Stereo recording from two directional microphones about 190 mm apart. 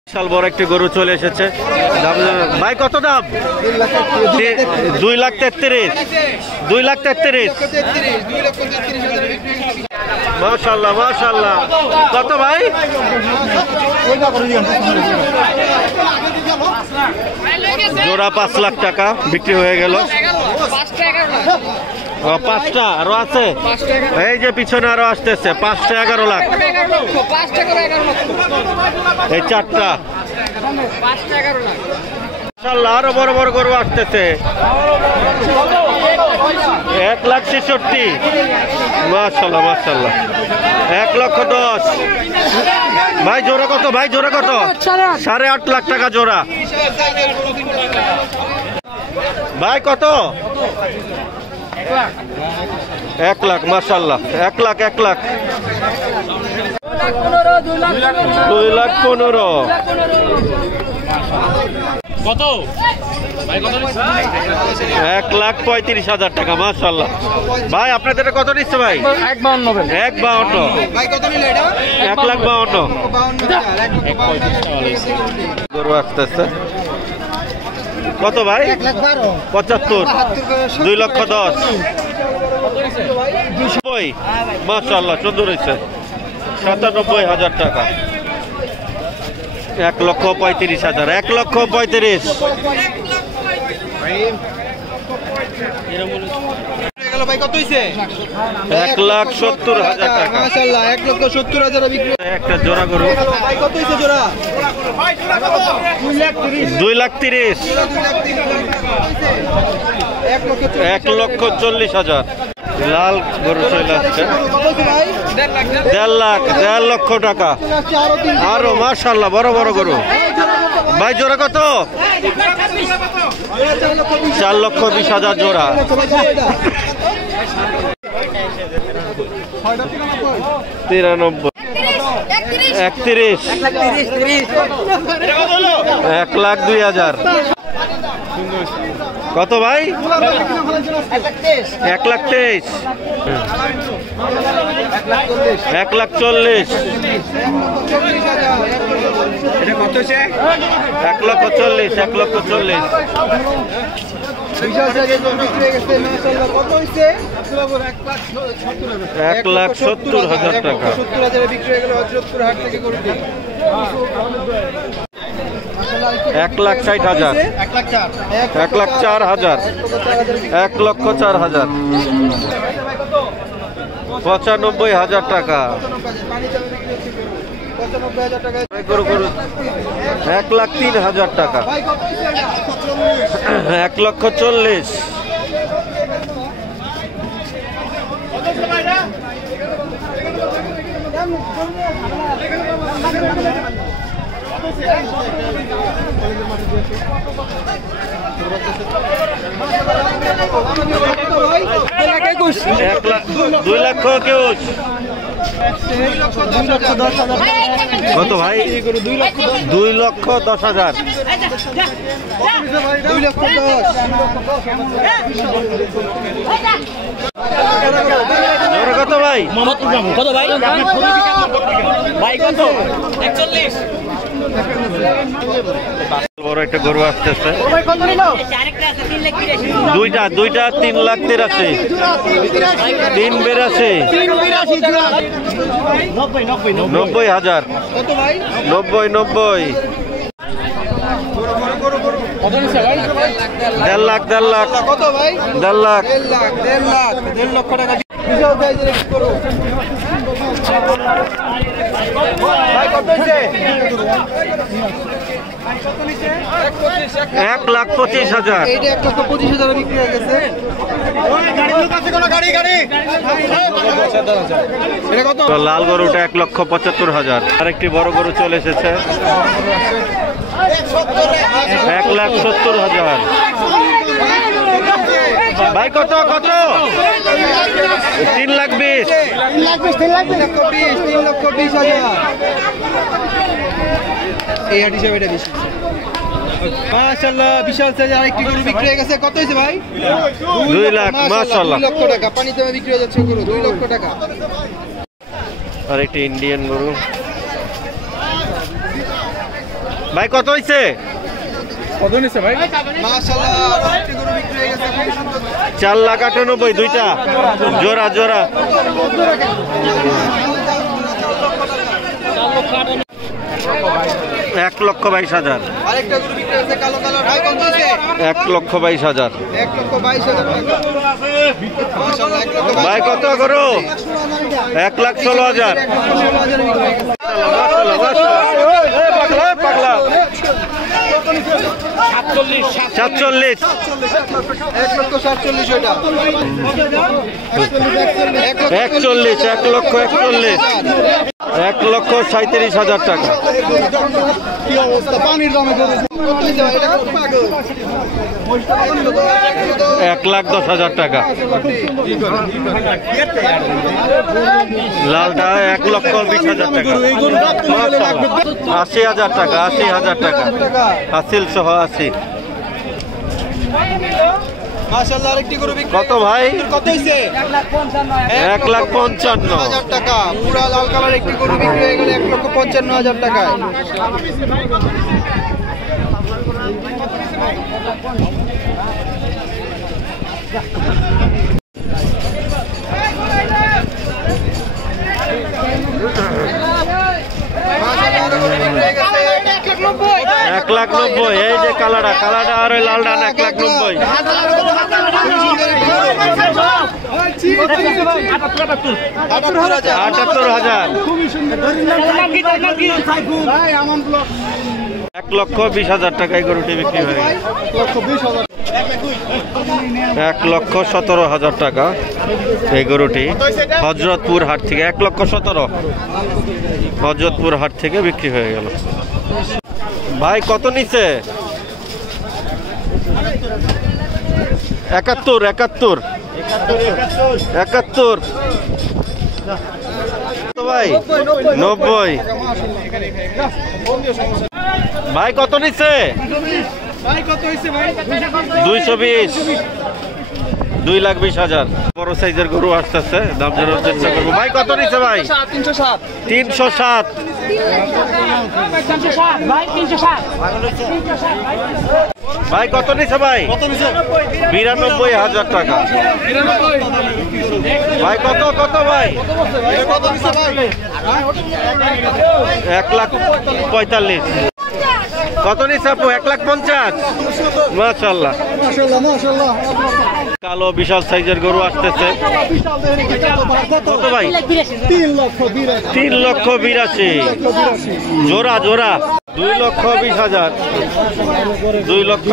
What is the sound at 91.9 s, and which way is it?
A man's voice, centre (ahead or behind).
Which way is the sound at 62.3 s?
45° left (ahead or behind).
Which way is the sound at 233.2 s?
5° right (ahead or behind).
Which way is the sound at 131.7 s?
10° left (ahead or behind).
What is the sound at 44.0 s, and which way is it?
Speech, 15° left (ahead or behind).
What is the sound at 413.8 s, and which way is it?
Speech, 5° right (ahead or behind).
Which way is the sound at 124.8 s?
10° left (ahead or behind).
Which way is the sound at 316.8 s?
45° left (ahead or behind).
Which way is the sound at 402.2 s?
50° left (ahead or behind).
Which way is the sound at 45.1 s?
10° left (ahead or behind).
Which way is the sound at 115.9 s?
5° right (ahead or behind).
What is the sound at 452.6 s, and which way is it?
Speech, 5° right (ahead or behind).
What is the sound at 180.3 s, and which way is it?
A man's voice, 15° right (ahead or behind).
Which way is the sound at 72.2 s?
10° right (ahead or behind).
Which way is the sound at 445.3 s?
30° left (ahead or behind).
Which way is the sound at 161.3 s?
35° right (ahead or behind).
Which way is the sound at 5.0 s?
5° right (ahead or behind).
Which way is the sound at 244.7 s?
45° left (ahead or behind).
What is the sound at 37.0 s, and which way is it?
Speech, centre (ahead or behind).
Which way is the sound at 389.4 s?
55° left (ahead or behind).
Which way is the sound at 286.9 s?
65° left (ahead or behind).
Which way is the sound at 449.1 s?
20° right (ahead or behind).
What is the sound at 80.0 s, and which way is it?
Speech, 55° left (ahead or behind).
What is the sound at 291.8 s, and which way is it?
A man's voice, 55° left (ahead or behind).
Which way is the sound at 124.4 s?
5° right (ahead or behind).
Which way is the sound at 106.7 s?
Centre (ahead or behind).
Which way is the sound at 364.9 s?
35° left (ahead or behind).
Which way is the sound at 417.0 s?
Centre (ahead or behind).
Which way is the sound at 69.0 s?
20° left (ahead or behind).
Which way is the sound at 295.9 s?
10° right (ahead or behind).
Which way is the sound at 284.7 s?
50° left (ahead or behind).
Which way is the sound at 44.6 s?
30° left (ahead or behind).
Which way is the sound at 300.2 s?
Centre (ahead or behind).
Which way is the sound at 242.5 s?
50° right (ahead or behind).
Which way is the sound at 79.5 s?
5° right (ahead or behind).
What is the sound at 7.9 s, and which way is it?
Speech, 60° left (ahead or behind).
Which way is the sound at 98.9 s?
5° right (ahead or behind).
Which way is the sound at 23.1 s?
35° left (ahead or behind).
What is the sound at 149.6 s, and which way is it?
Speech, 60° left (ahead or behind).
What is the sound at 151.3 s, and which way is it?
A man's voice, 5° right (ahead or behind).